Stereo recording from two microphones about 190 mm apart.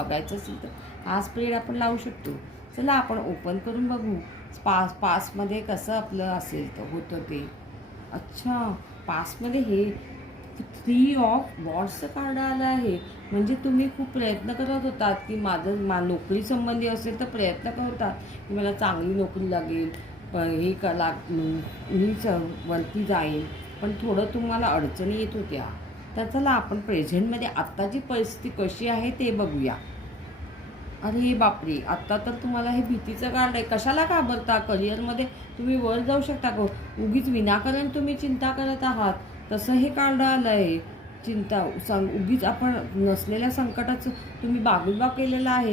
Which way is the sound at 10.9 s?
45° left (ahead or behind).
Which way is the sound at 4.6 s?
40° left (ahead or behind).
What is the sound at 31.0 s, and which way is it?
A woman's voice, 45° left (ahead or behind).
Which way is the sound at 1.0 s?
35° left (ahead or behind).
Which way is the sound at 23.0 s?
40° left (ahead or behind).